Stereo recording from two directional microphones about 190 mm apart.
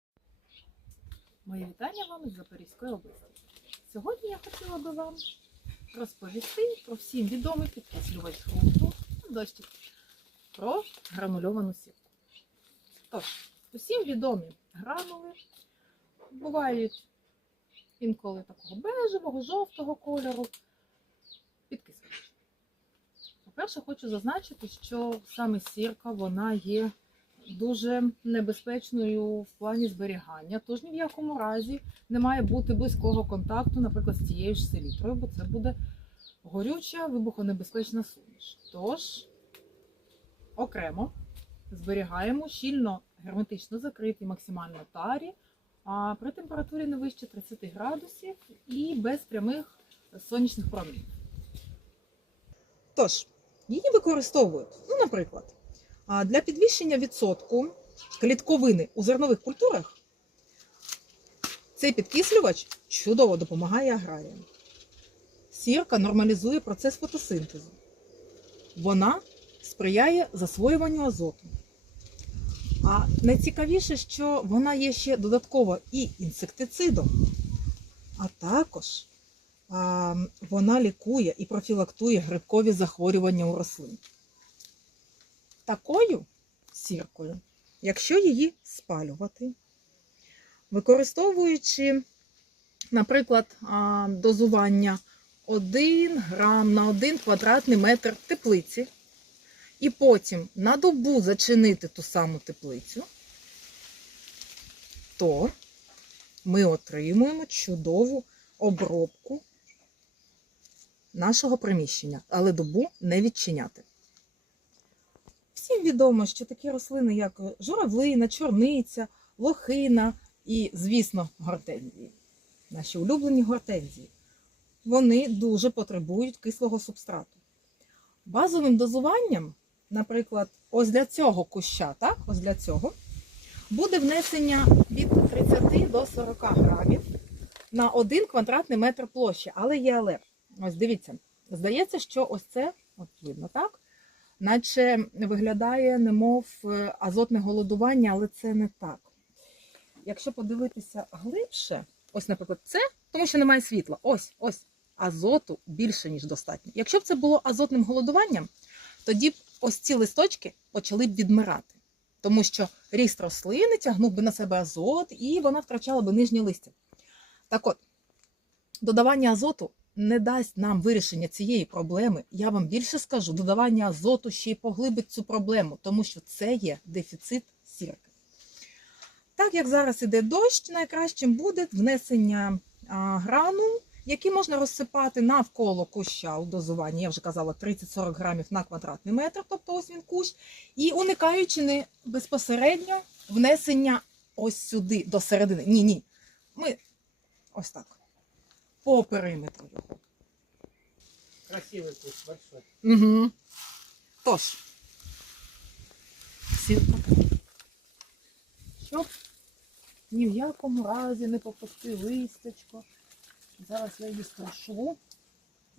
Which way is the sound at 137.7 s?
40° right (ahead or behind).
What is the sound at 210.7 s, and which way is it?
Speech, 25° right (ahead or behind).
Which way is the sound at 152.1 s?
50° right (ahead or behind).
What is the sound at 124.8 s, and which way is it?
Speech, 35° right (ahead or behind).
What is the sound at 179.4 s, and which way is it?
Speech, 50° right (ahead or behind).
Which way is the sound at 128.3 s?
40° right (ahead or behind).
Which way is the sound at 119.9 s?
40° right (ahead or behind).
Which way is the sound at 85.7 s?
35° right (ahead or behind).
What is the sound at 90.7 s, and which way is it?
Speech, 65° right (ahead or behind).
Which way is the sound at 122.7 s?
35° right (ahead or behind).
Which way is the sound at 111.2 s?
50° right (ahead or behind).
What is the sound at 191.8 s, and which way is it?
Speech, 25° right (ahead or behind).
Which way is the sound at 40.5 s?
Centre (ahead or behind).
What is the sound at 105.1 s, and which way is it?
Speech, 50° right (ahead or behind).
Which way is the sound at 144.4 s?
45° right (ahead or behind).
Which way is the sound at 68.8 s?
40° right (ahead or behind).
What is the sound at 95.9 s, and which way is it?
Speech, 60° right (ahead or behind).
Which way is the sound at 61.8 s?
40° right (ahead or behind).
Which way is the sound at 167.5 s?
40° right (ahead or behind).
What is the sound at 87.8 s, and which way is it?
Speech, 60° right (ahead or behind).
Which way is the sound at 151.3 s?
35° right (ahead or behind).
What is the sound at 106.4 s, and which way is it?
Speech, 55° right (ahead or behind).